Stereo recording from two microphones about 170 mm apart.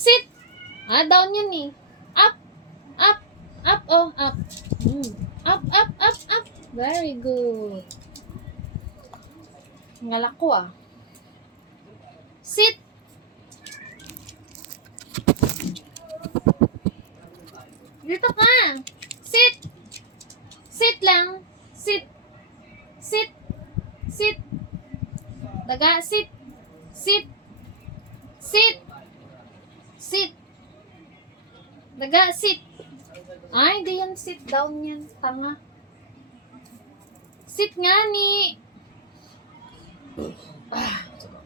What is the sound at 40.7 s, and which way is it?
Cough, 65° left (ahead or behind).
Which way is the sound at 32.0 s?
60° left (ahead or behind).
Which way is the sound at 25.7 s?
65° left (ahead or behind).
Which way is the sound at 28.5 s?
65° left (ahead or behind).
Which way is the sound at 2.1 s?
65° left (ahead or behind).